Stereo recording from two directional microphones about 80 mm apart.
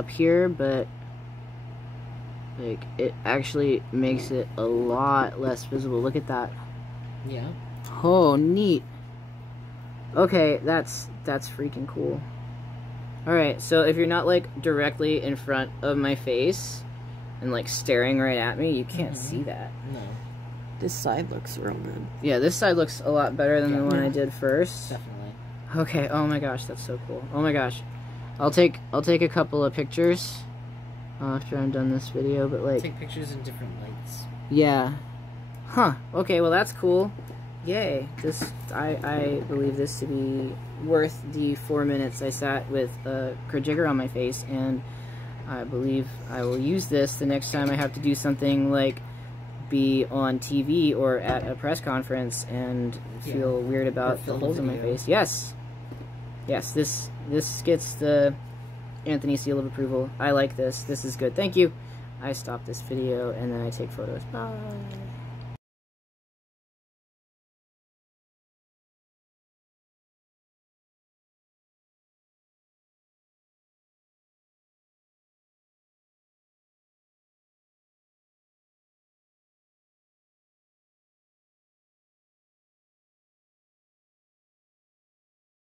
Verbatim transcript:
up here, but like it actually makes it a lot less visible. Look at that. Yeah. Oh, neat. Okay, that's that's freaking cool. Alright, so if you're not like directly in front of my face and like staring right at me, you can't mm-hmm. see that. No. This side looks real good. Yeah, this side looks a lot better than yeah, the one yeah. I did first. Definitely. Okay, oh my gosh, that's so cool. Oh my gosh. I'll take I'll take a couple of pictures after I'm done this video, but like take pictures in different lights. Yeah. Huh. Okay, well that's cool. Yay. This I I believe this to be worth the four minutes I sat with a uh, Jigger on my face, and I believe I will use this the next time I have to do something like be on T V or at a press conference and yeah. feel weird about the holes in my face. Yes. Yes, this this gets the Anthony seal of approval. I like this. This is good. Thank you. I stop this video and then I take photos. Bye.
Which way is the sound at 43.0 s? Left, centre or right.
Centre.